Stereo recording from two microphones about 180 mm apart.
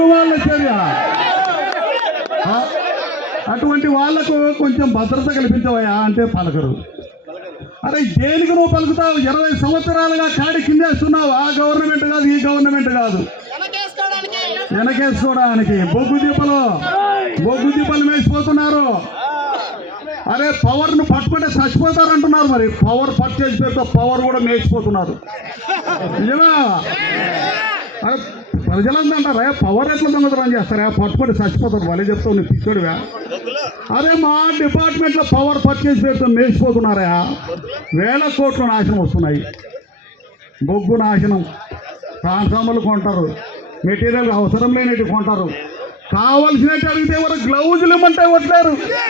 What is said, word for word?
వాళ్ళ చర్య అటువంటి వాళ్లకు కొంచెం భద్రత కల్పించవయ్యా అంటే పలకరు. అరే దేనికి నువ్వు పలుకుతావు? ఇరవై సంవత్సరాలుగా కాడి కిందేస్తున్నావు. ఆ గవర్నమెంట్ కాదు, ఈ గవర్నమెంట్ కాదు, వెనకేసుకోవడానికి బొగ్గు దీపలు బొగ్గు దీపాలు వేసిపోతున్నారు. అరే పవర్ ను పట్టుకుంటే చచ్చిపోతారు అంటున్నారు. మరి పవర్ పర్చేజ్ పేరుతో పవర్ కూడా మేసిపోతున్నారు. నిజమా? అరే ప్రజలంతా అంటారా పవర్ ఎట్లా దొంగతనం చేస్తారా? పట్టుకుంటే చచ్చిపోతారు. వాళ్ళే చెప్తావు నువ్వు పిచ్చోడుగా. అదే మా డిపార్ట్మెంట్లో పవర్ పర్చేజ్ పేరుతో మేసిపోతున్నారా? వేల కోట్లు నాశనం వస్తున్నాయి. బొగ్గు నాశనం. ట్రాన్స్ఫార్మర్లు కొంటారు, మెటీరియల్ అవసరం లేనట్టు కొంటారు. కావాల్సినట్టు అడిగితే ఎవరు గ్లౌజులు ఇమ్మంటే ఇవ్వట్లేరు.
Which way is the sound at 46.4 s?
25° left (ahead or behind).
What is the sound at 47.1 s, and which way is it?
A man's voice, 40° left (ahead or behind).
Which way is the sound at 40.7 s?
30° left (ahead or behind).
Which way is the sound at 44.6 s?
30° left (ahead or behind).